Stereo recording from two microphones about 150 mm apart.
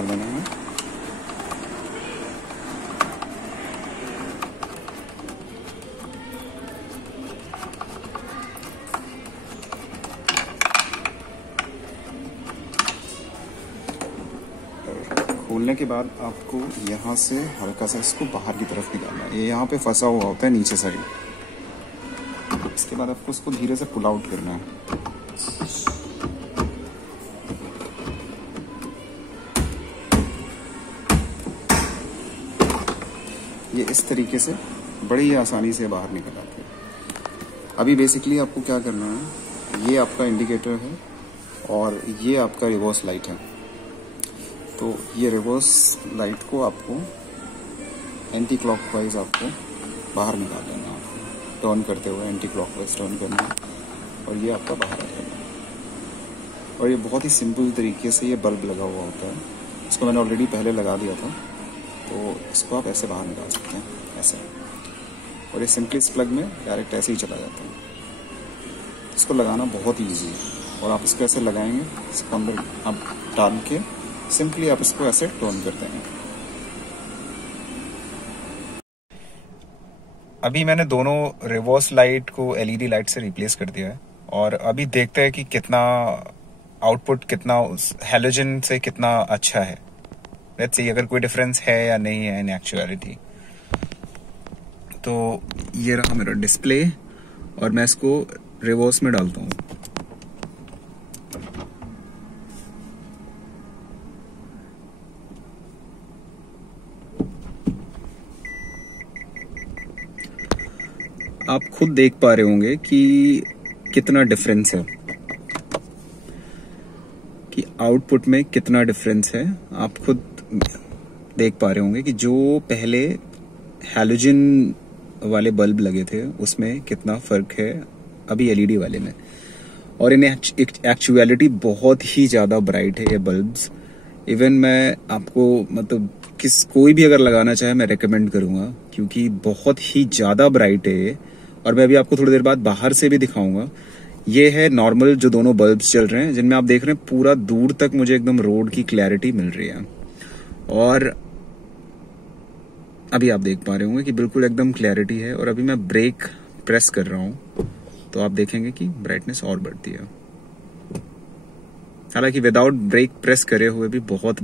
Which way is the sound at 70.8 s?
35° left (ahead or behind).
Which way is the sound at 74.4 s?
35° left (ahead or behind).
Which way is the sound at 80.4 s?
10° left (ahead or behind).